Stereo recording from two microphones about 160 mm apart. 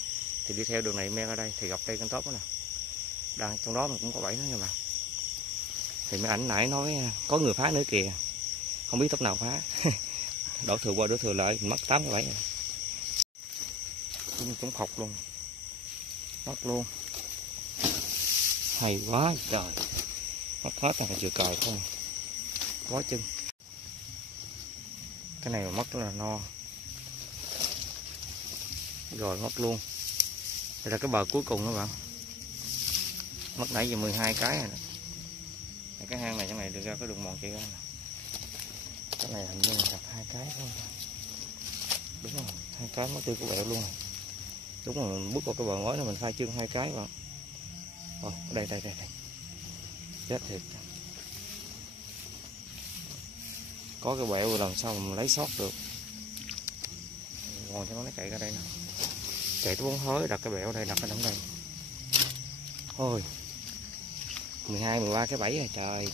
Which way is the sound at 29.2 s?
15° right (ahead or behind).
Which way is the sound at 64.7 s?
30° right (ahead or behind).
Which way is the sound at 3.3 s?
5° right (ahead or behind).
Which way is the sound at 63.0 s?
20° right (ahead or behind).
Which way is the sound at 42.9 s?
25° right (ahead or behind).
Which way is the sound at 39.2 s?
25° right (ahead or behind).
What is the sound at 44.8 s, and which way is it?
Speech, 30° right (ahead or behind).